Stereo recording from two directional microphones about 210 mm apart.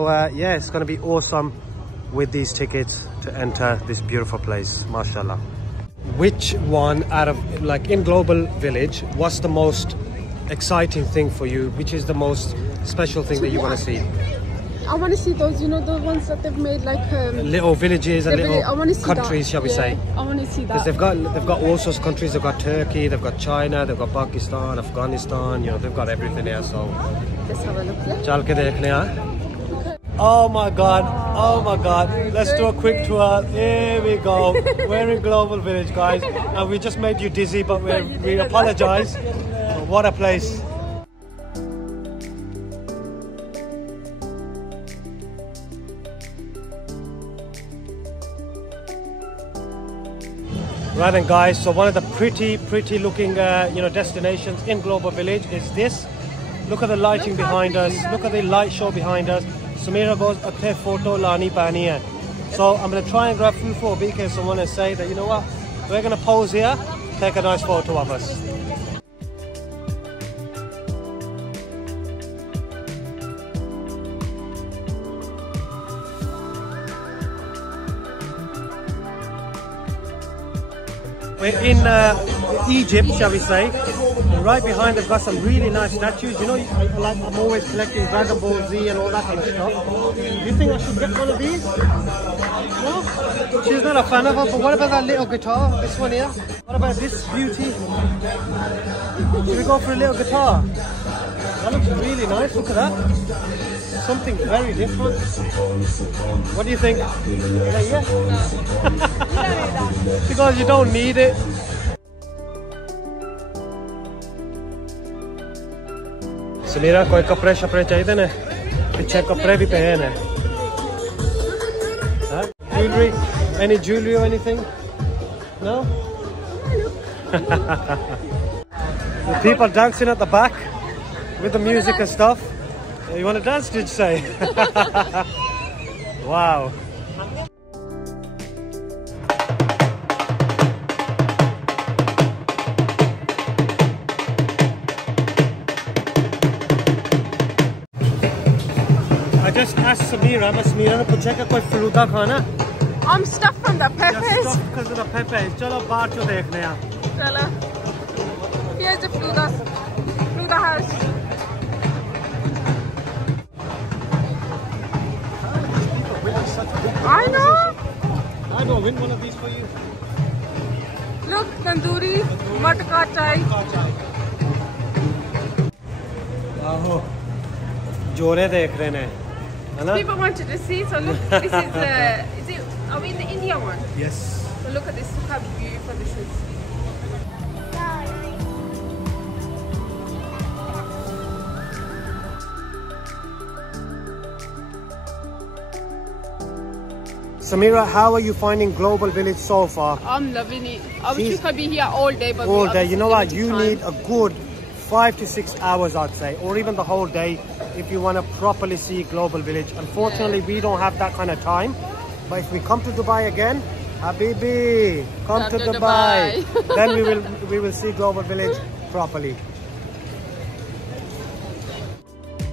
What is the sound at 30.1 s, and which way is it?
Speech, 5° right (ahead or behind).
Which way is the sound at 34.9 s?
5° right (ahead or behind).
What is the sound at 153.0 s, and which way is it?
Speech, 10° left (ahead or behind).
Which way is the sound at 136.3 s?
5° left (ahead or behind).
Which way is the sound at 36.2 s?
10° left (ahead or behind).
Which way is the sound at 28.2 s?
5° left (ahead or behind).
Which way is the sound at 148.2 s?
50° left (ahead or behind).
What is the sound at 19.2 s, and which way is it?
Speech, centre (ahead or behind).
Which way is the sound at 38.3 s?
10° left (ahead or behind).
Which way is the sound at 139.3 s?
Centre (ahead or behind).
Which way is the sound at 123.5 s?
5° right (ahead or behind).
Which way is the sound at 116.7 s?
Centre (ahead or behind).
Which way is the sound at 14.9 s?
15° right (ahead or behind).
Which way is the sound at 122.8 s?
10° right (ahead or behind).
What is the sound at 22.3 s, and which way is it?
Speech, 5° left (ahead or behind).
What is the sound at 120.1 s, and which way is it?
Music, 35° left (ahead or behind).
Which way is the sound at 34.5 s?
15° left (ahead or behind).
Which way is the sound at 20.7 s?
5° left (ahead or behind).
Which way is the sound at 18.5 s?
15° right (ahead or behind).